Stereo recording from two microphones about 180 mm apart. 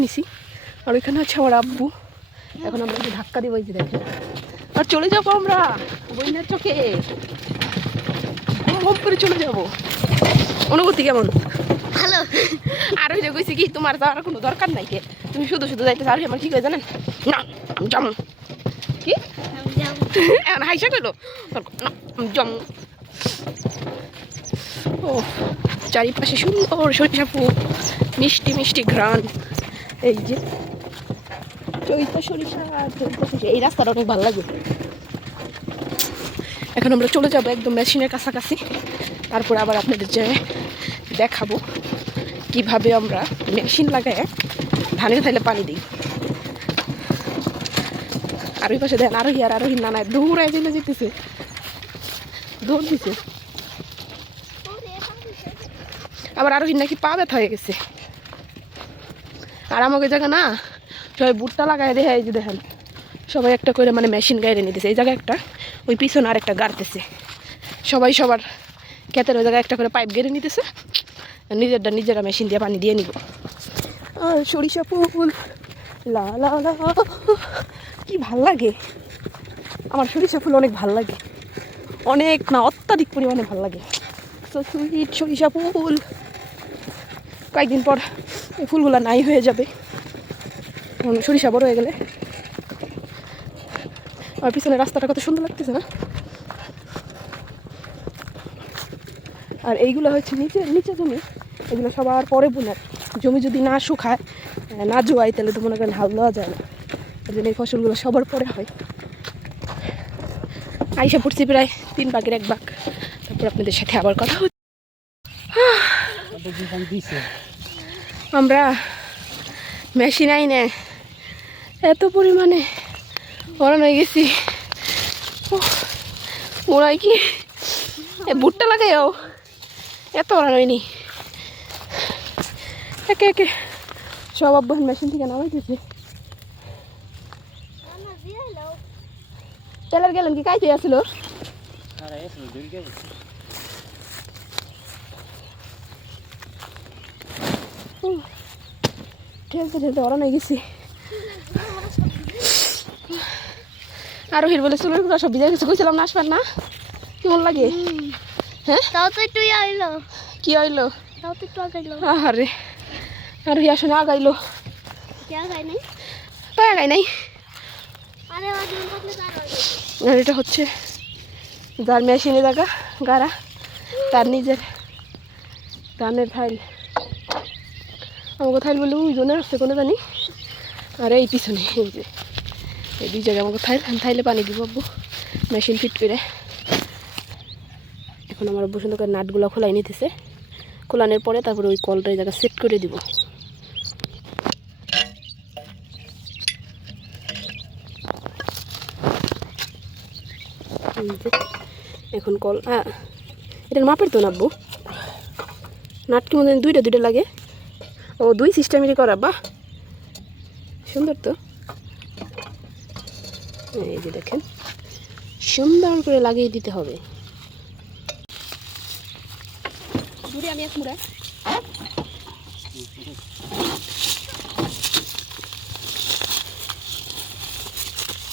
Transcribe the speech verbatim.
নিছি আর ওইখানে হচ্ছে আমার আব্বু। এখন আমরা যে ধাক্কা দিব এই যে দেখেন, আর চলে যাবো আমরা বন্যার চোখে, হোম করে চলে যাবো। অনুভূতি কেমন? ভালো। আর ওই যে কইছি কি তোমার যাওয়ার কোনো দরকার নাই, কে তুমি শুধু শুধু যাইতে চাও। আমার কি কই জানেন, না আমি যাবো কি এখন হাইসা কইলো না আমি যাবো। ও চারিপাশে সুন্দর সরিষা ফুল, মিষ্টি মিষ্টি ঘ্রাণ। এই যে চৈতা সরিষা, চৈতা সরিষা। এই রাস্তাটা অনেক ভালো লাগে। এখন আমরা চলে যাবো একদম মেশিনের কাছাকাছি, তারপরে আবার আপনাদের যে দেখাবো কিভাবে আমরা মেশিন লাগায় ধানের থাইলে পানি দিই। আর ওই পাশে দেখেন আরোহী আর আরোহী নানায় দৌড়ায় জেলে যেতেছে, দৌড় দিছে। আবার আরোহীর নাকি পা ব্যথা হয়ে গেছে। আর আমাকে জায়গা না সবাই বুটটা লাগায় দেখে, এই যে দেখেন সবাই একটা করে মানে মেশিন গাইড়ে নিতেছে। এই জায়গায় একটা, ওই পিছনে আর একটা গাড়তেছে। সবাই সবার ক্ষেতের ওই জায়গায় একটা করে পাইপ গেড়ে নিতেছে, নিজেরটা নিজেরা মেশিন দিয়ে পানি দিয়ে নিব। আর সরিষা ফুল লা লা লা, কি ভাল লাগে আমার সরিষা ফুল, অনেক ভাল লাগে, অনেক না অত্যাধিক পরিমাণে ভাল লাগে। তো সুইট সরিষা ফুল, কয়েকদিন পর এই ফুলগুলো নাই হয়ে যাবে, সরিষা বড় হয়ে গেলে। আর পিছনে রাস্তাটা কত সুন্দর লাগতেছে না? আর এইগুলো হচ্ছে নিচে নিচে জমি, এগুলো সবার পরে বোনার জমি। যদি না শুকায় না জোয়াই তাহলে তো মনে করেন হাল দেওয়া যায় না, তার জন্য এই ফসলগুলো সবার পরে হয়। আইসা পড়ছি প্রায় তিন ভাগের এক ভাগ, তারপর আপনাদের সাথে আবার কথা হচ্ছে। আমরা মেশিন আইনে এত পরিমাণে গরম হয়ে গেছি, ওরাই কি বুটটা লাগাইও এত ওরান হয়নি। একে একে সব আব্বান মেশিন থেকে নামাইতেছে। টেলার গেলেন কি কাইতে আসলো? ঠেলতে ঠেলতে ওরান হয়ে গেছি। আরো হির বলে চুলের গুঁড়া সব ভিজে গেছে, কইছিলাম না আসবেন না? কেমন লাগে? হ্যাঁ তাও তো একটু আইলো। কি আইলো? তাও তো একটু আগাইলো। আরে আর হিয়া শুনে আগাইলো। কি আগাই নাই? তাই আগাই নাই। আরে ওজন করলে তার আগাই। আর এটা হচ্ছে যার মেশিনে জায়গা গাড়া, তার নিজের ধানের থাইল। আমাকে থাইল বলে ওই জনের আসছে কোনো জানি। আর এই পিছনে এই যে এই দুই জায়গায় আমাকে থাইল, থাইলে পানি দিব আব্বু মেশিন ফিট করে। এখন আমার আব্বু সুন্দর করে নাটগুলো খোলাই নিতেছে, খোলানোর পরে তারপরে ওই কলটা এই জায়গা সেট করে দিব। এখন কল হ্যাঁ এটার মাপের তো না আব্বু, নাট কি মনে দুইটা দুইটা লাগে? ও দুই সিস্টেমেরই করা, বাহ সুন্দর তো। এই যে দেখেন সুন্দর করে লাগিয়ে দিতে হবে। আমি এক মুড়া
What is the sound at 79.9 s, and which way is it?
Speech, 5° left (ahead or behind).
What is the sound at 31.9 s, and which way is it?
Speech, 35° left (ahead or behind).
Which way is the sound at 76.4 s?
20° left (ahead or behind).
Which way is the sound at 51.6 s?
20° right (ahead or behind).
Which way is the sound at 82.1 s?
Centre (ahead or behind).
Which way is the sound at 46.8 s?
10° left (ahead or behind).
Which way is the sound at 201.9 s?
5° right (ahead or behind).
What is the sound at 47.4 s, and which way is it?
Clip-clop, 20° left (ahead or behind).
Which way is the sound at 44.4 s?
10° left (ahead or behind).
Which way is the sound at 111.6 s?
15° left (ahead or behind).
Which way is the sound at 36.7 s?
Centre (ahead or behind).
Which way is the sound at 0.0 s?
15° right (ahead or behind).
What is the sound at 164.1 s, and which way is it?
Speech, centre (ahead or behind).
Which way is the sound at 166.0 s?
5° left (ahead or behind).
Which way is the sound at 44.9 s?
Centre (ahead or behind).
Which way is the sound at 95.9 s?
10° right (ahead or behind).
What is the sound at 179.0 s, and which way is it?
Speech, 25° right (ahead or behind).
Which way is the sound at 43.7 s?
10° left (ahead or behind).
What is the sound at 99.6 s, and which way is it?
Speech, 10° left (ahead or behind).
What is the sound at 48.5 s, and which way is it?
Speech, 5° right (ahead or behind).